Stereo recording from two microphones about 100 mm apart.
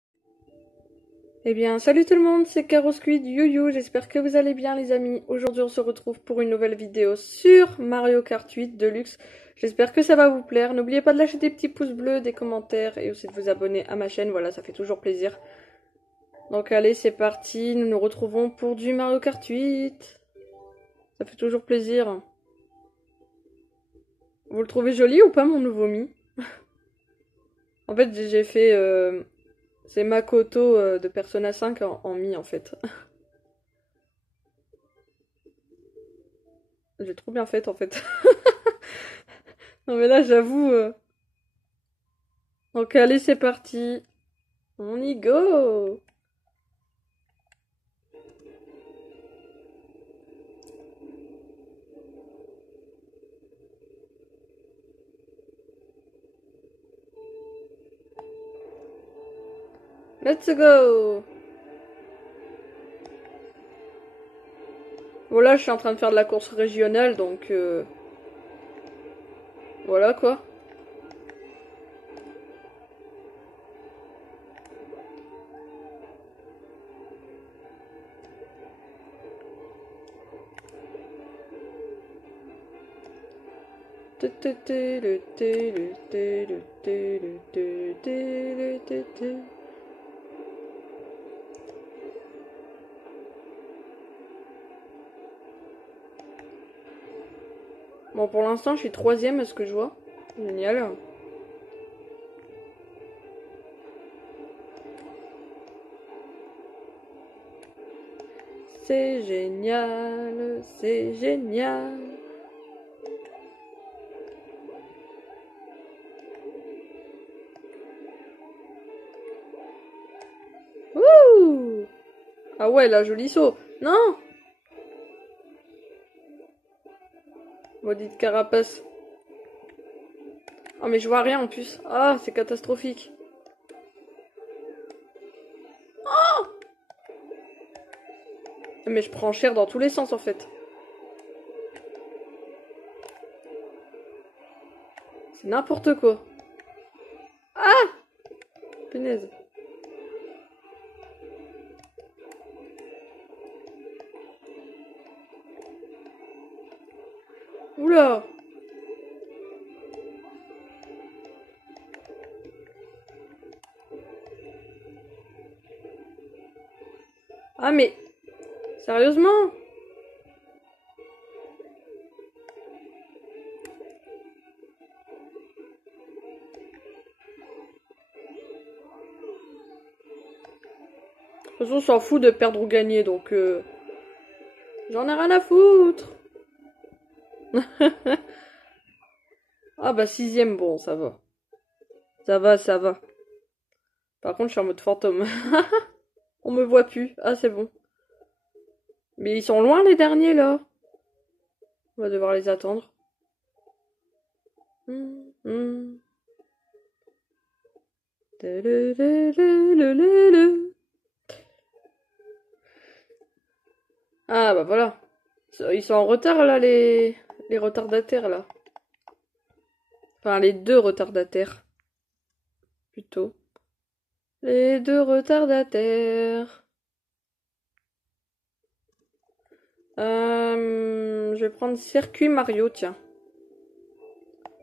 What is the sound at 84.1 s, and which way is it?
Music, 15° left (ahead or behind).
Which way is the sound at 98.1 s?
15° left (ahead or behind).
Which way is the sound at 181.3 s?
15° left (ahead or behind).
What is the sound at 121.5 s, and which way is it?
Music, 25° left (ahead or behind).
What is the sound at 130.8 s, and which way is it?
Speech, 15° left (ahead or behind).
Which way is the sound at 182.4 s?
15° left (ahead or behind).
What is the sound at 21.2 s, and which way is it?
Speech, 15° left (ahead or behind).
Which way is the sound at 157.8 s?
15° left (ahead or behind).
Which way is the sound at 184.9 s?
15° left (ahead or behind).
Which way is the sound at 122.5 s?
10° left (ahead or behind).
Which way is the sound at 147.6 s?
15° left (ahead or behind).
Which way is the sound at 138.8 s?
15° left (ahead or behind).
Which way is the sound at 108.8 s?
15° left (ahead or behind).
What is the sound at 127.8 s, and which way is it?
Speech, 15° left (ahead or behind).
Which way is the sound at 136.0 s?
15° left (ahead or behind).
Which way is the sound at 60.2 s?
15° left (ahead or behind).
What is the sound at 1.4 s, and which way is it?
Speech, 10° left (ahead or behind).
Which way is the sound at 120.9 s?
15° left (ahead or behind).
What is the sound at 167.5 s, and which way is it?
Speech, 15° left (ahead or behind).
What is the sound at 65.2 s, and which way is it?
Speech, 15° left (ahead or behind).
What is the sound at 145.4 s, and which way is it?
Speech, 15° left (ahead or behind).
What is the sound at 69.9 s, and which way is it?
Speech, 15° left (ahead or behind).